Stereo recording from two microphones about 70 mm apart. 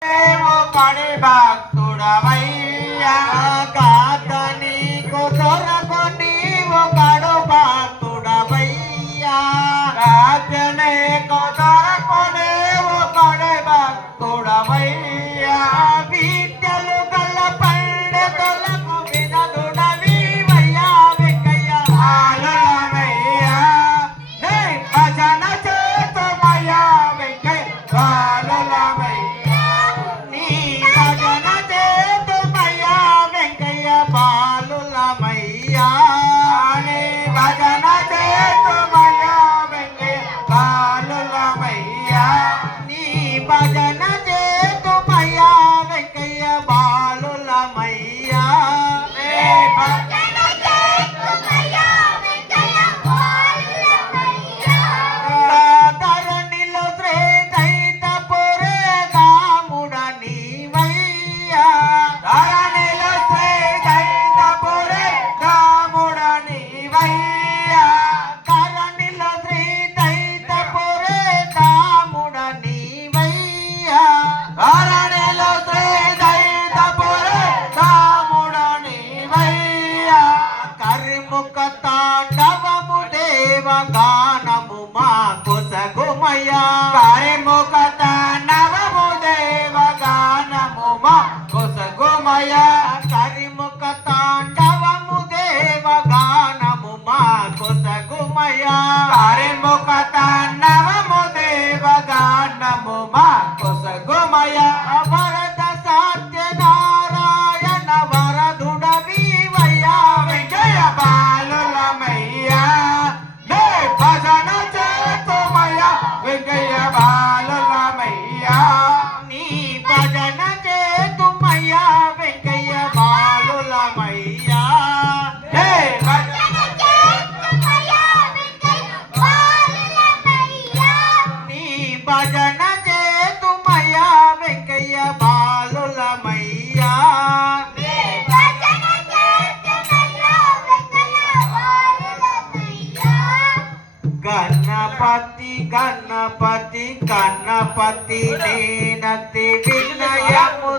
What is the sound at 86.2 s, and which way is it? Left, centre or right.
Music, left.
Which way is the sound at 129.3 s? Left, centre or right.
Left.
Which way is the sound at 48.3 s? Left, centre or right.
Left.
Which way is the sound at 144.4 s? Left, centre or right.
Centre.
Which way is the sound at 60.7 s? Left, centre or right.
Left.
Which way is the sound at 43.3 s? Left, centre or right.
Left.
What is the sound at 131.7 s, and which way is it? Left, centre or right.
Music, left.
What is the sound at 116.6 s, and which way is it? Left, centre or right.
Music, left.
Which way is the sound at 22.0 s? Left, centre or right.
Left.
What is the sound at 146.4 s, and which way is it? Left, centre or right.
Music, left.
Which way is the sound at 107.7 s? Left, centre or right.
Left.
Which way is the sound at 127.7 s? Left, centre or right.
Left.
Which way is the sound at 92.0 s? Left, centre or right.
Left.